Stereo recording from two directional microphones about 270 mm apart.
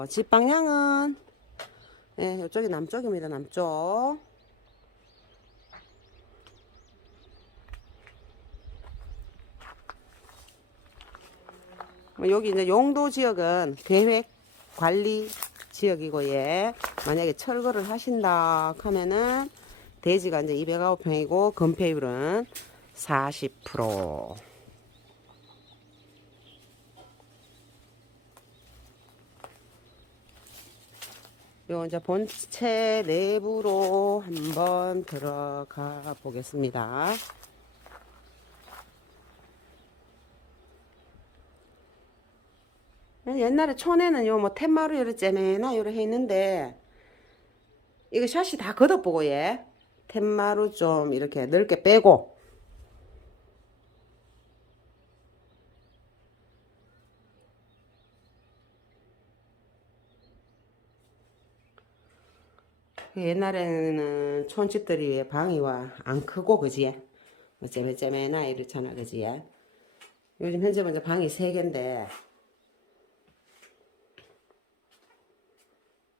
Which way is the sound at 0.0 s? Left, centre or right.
Centre.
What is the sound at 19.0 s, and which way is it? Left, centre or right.
Speech, centre.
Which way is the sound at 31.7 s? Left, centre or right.
Centre.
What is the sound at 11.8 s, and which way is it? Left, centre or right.
Speech, centre.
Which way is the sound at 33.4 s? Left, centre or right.
Left.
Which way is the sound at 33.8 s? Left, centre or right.
Centre.